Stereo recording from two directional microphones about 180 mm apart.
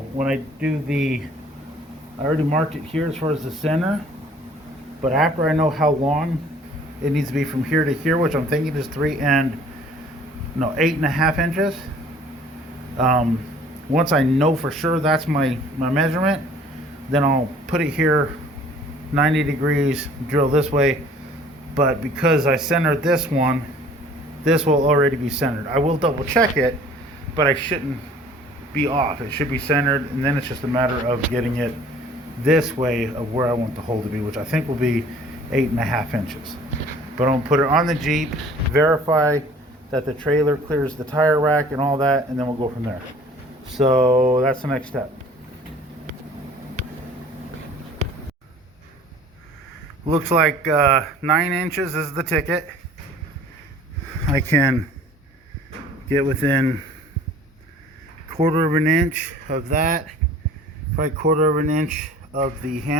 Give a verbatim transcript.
when I do the, I already marked it here as far as the center, but after I know how long it needs to be from here to here, which I'm thinking is three and no eight and a half inches. Um, once I know for sure that's my my measurement, then I'll put it here ninety degrees, drill this way. But because I centered this one, this will already be centered. I will double check it, but I shouldn't be off. It should be centered, and then it's just a matter of getting it this way of where I want the hole to be, which I think will be eight and a half inches. But I'm gonna put it on the Jeep, verify that the trailer clears the tire rack and all that, and then we'll go from there. So that's the next step. Looks like uh, nine inches is the ticket. I can get within quarter of an inch of that, probably quarter of an inch of the handle.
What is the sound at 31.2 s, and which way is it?
Speech, 5° right (ahead or behind).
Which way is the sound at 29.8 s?
25° right (ahead or behind).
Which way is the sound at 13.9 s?
Centre (ahead or behind).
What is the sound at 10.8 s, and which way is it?
Speech, centre (ahead or behind).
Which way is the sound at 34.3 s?
5° right (ahead or behind).